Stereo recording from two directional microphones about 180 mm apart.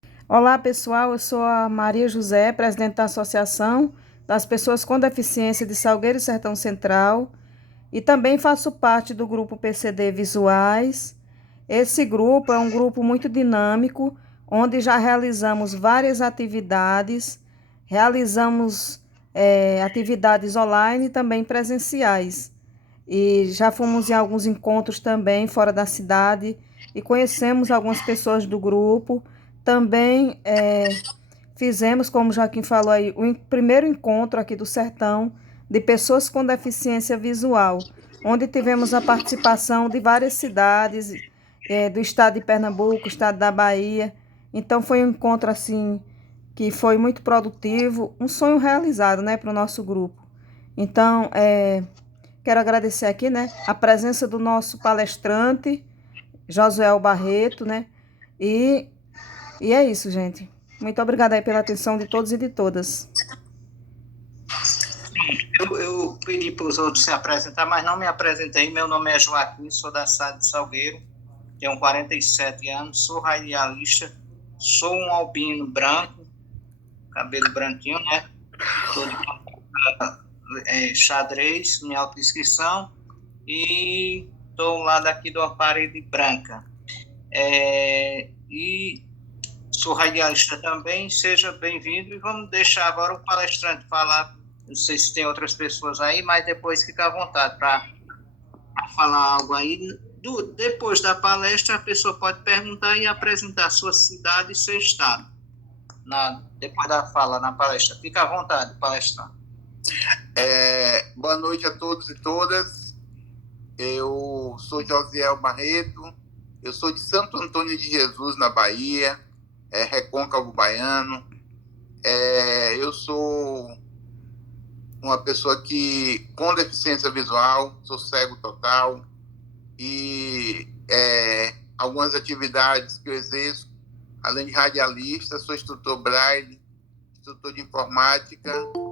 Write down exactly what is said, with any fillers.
Olá pessoal, eu sou a Maria José, presidente da Associação das Pessoas com Deficiência de Salgueiro e Sertão Central, e também faço parte do grupo P C D Visuais. Esse grupo é um grupo muito dinâmico, onde já realizamos várias atividades, realizamos é, atividades online e também presenciais. E já fomos em alguns encontros também fora da cidade e conhecemos algumas pessoas do grupo. Também é, fizemos, como o Joaquim falou aí, o primeiro encontro aqui do Sertão de pessoas com deficiência visual, onde tivemos a participação de várias cidades é, do estado de Pernambuco, estado da Bahia. Então foi um encontro assim que foi muito produtivo, um sonho realizado, né, para o nosso grupo. Então é, quero agradecer aqui, né, a presença do nosso palestrante, Josuel Barreto, né, e E é isso, gente. Muito obrigada aí pela atenção de todos e de todas. Eu, eu pedi para os outros se apresentar, mas não me apresentei. Meu nome é Joaquim, sou da cidade de Salgueiro, tenho quarenta e sete anos, sou radialista, sou um albino branco, cabelo branquinho, né? Estou de é, xadrez, minha autodescrição, e estou lá daqui de uma parede branca. É, e sou radialista também, seja bem-vindo, e vamos deixar agora o palestrante falar. Não sei se tem outras pessoas aí, mas depois fica à vontade para falar algo aí. Do, depois da palestra, a pessoa pode perguntar e apresentar a sua cidade e seu estado. Na, depois da fala na palestra. Fica à vontade, palestrante. É, boa noite a todos e todas. Eu sou Josuel Barreto, eu sou de Santo Antônio de Jesus, na Bahia. É Recôncavo Baiano. É, eu sou uma pessoa que com deficiência visual, sou cego total, e é, algumas atividades que eu exerço, além de radialista, sou instrutor Braille, instrutor de informática,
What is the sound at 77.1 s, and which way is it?
Speech, 10° left (ahead or behind).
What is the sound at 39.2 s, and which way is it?
A woman's voice, 5° left (ahead or behind).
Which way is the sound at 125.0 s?
10° left (ahead or behind).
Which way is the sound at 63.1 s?
10° left (ahead or behind).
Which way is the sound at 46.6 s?
20° left (ahead or behind).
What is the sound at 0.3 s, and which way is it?
Speech, 20° left (ahead or behind).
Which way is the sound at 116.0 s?
20° left (ahead or behind).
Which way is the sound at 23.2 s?
20° left (ahead or behind).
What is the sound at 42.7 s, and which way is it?
Speech, 5° left (ahead or behind).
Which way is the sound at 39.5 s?
20° left (ahead or behind).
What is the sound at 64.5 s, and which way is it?
Speech, 10° left (ahead or behind).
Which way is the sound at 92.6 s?
10° left (ahead or behind).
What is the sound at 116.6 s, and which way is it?
Speech, 10° left (ahead or behind).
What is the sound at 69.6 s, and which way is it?
Speech, 10° left (ahead or behind).